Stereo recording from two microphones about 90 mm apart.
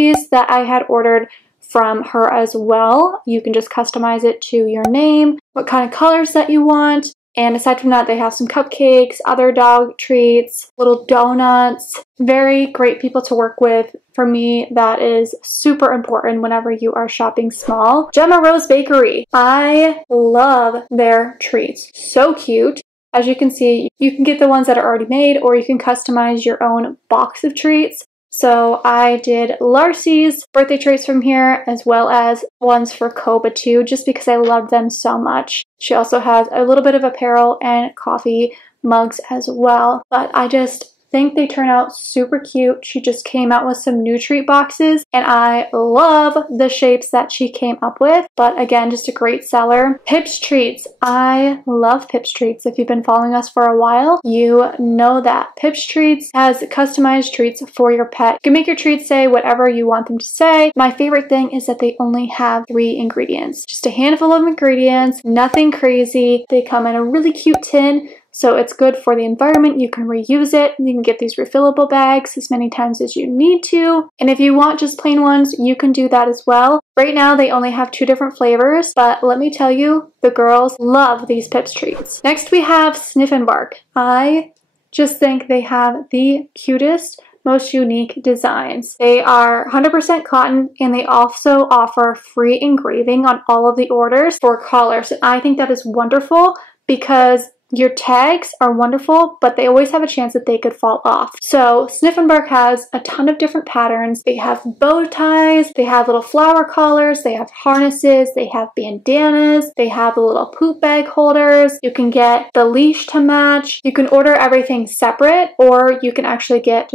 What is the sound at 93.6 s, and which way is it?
Speech, 20° left (ahead or behind).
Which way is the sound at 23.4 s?
20° left (ahead or behind).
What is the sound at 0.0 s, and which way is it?
A woman's voice, 20° left (ahead or behind).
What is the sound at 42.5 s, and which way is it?
Speech, 15° left (ahead or behind).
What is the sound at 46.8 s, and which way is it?
Speech, 15° left (ahead or behind).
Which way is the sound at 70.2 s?
15° left (ahead or behind).